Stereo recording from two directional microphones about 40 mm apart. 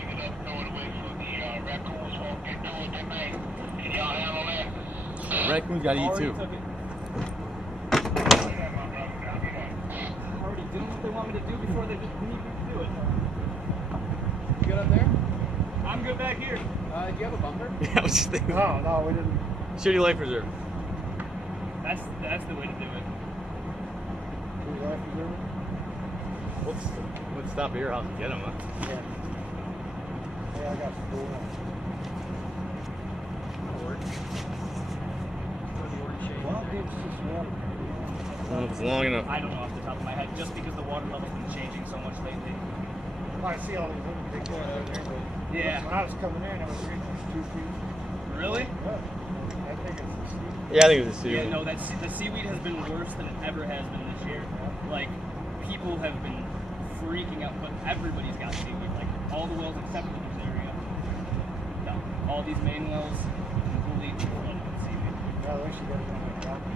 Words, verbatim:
Raccoons gotta eat too. Already doing what they want me to do before they just need me to do it. You good up there? I'm good back here. Uh, do you have a bumper? Yeah, I was just thinking. No, no, we didn't. Shitty life preserver. That's that's the way to do it. Shitty life preserver? Let's let's stop at your house and get them, huh? Yeah. Yeah, I got four. That'll work. Well, it's just water. Well, it's long enough. I don't know off the top of my head, just because the water level's been changing so much lately. I see all these little big ones over there, but yeah. When I was coming in, I was reaching two feet. Really? Yeah. I think it's the seaweed. Yeah, I think it was the seaweed. Yeah, no, that the seaweed has been worse than it ever has been this year. Like, people have been freaking out, but everybody's got seaweed. Like, all the wells except for this area. No, all these main wells completely flooded with seaweed. Yeah, I wish you got it on the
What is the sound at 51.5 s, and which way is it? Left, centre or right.
Speech, right.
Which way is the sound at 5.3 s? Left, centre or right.
Right.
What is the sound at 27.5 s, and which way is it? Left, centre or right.
Speech, right.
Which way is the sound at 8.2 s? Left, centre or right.
Centre.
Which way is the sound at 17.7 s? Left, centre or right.
Centre.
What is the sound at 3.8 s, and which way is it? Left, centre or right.
Vehicle, right.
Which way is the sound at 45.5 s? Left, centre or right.
Right.